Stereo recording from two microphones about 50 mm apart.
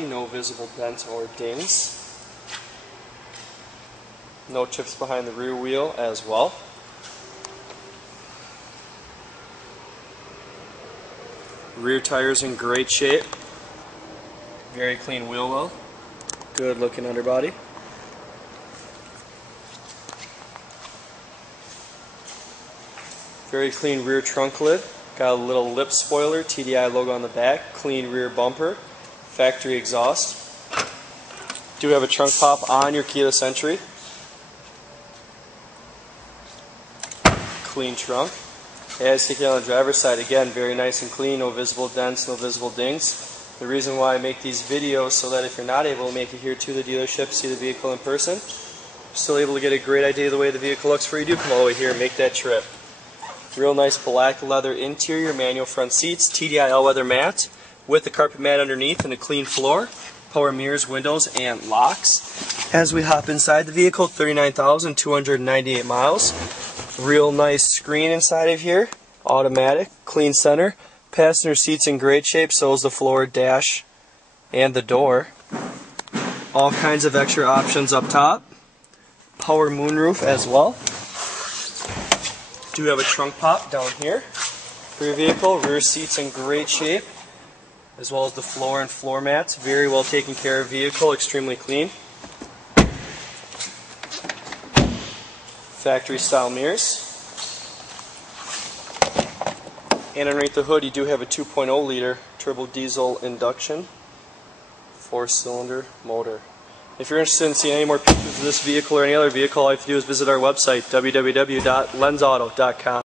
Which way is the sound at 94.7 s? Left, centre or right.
Left.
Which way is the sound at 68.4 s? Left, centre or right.
Centre.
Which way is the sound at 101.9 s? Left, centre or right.
Centre.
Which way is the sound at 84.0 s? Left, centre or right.
Left.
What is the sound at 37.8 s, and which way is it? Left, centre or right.
Speech, centre.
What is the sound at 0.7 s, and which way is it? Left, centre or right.
Speech, centre.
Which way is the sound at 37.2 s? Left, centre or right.
Centre.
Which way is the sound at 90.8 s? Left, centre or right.
Centre.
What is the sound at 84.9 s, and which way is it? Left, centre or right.
Speech, centre.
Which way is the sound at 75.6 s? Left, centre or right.
Right.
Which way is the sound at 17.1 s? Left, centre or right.
Centre.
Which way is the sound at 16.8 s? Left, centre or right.
Centre.